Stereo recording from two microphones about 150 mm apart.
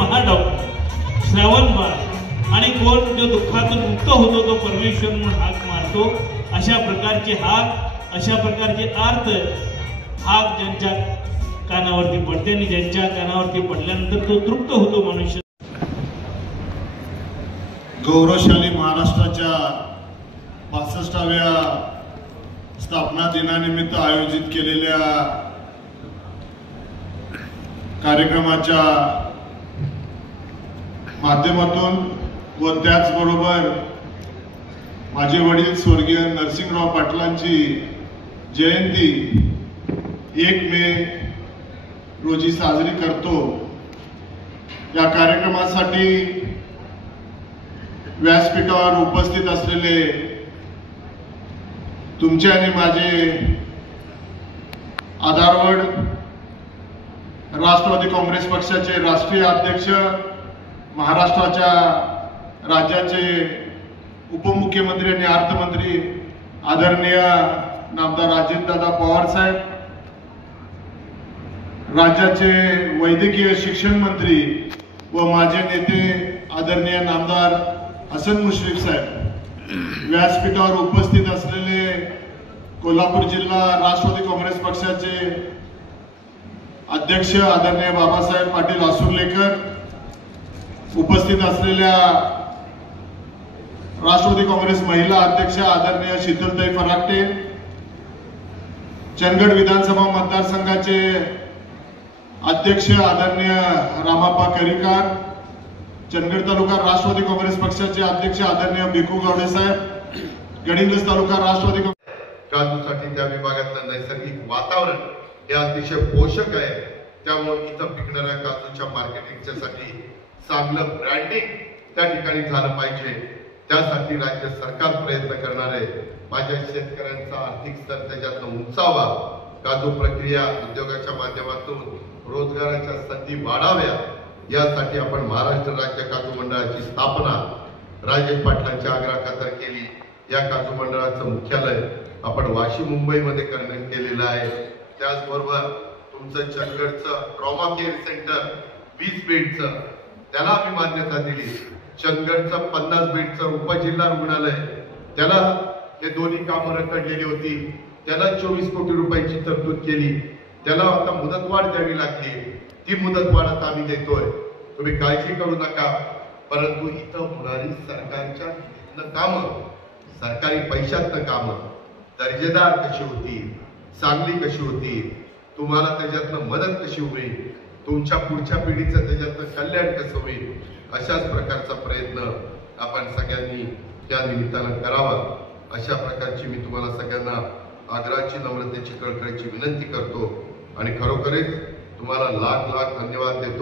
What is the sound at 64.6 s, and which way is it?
A man's voice, 35° left (ahead or behind).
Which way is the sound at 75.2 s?
50° left (ahead or behind).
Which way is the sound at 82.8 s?
45° left (ahead or behind).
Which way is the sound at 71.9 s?
35° left (ahead or behind).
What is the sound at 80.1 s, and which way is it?
A man's voice, 50° left (ahead or behind).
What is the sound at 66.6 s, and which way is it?
A man's voice, 35° left (ahead or behind).